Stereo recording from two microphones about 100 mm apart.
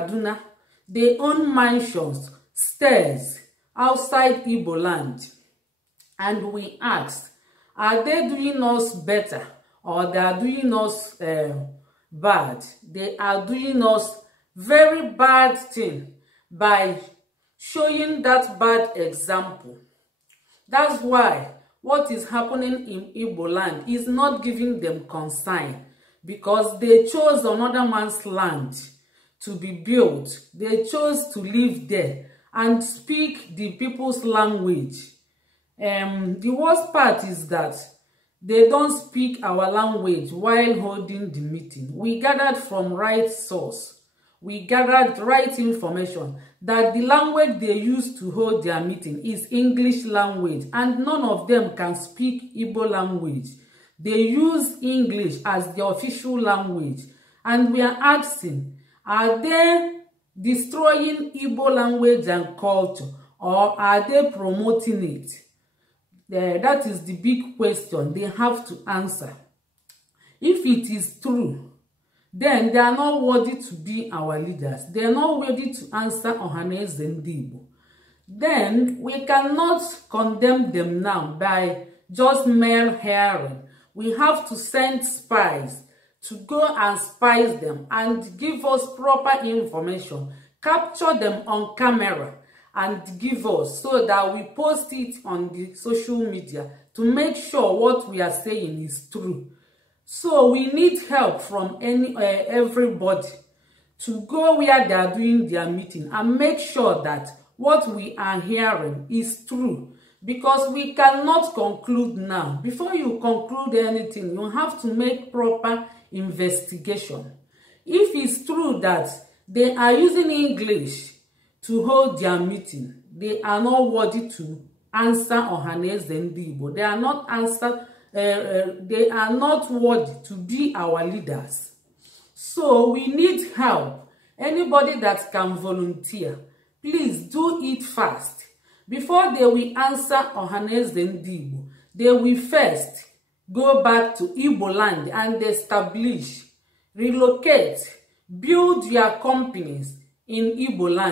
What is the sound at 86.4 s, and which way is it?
Speech, 30° right (ahead or behind).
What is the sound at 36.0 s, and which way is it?
Speech, 25° right (ahead or behind).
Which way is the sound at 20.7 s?
30° right (ahead or behind).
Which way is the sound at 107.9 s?
30° right (ahead or behind).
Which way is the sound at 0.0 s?
25° right (ahead or behind).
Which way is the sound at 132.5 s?
30° right (ahead or behind).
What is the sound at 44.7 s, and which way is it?
Speech, 25° right (ahead or behind).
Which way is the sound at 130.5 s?
25° right (ahead or behind).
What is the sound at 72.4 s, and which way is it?
Speech, 25° right (ahead or behind).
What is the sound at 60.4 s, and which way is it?
Speech, 30° right (ahead or behind).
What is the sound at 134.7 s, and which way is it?
A woman's voice, 25° right (ahead or behind).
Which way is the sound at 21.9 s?
30° right (ahead or behind).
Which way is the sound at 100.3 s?
30° right (ahead or behind).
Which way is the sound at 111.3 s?
20° right (ahead or behind).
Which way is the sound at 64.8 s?
25° right (ahead or behind).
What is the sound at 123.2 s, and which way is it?
A woman's voice, 25° right (ahead or behind).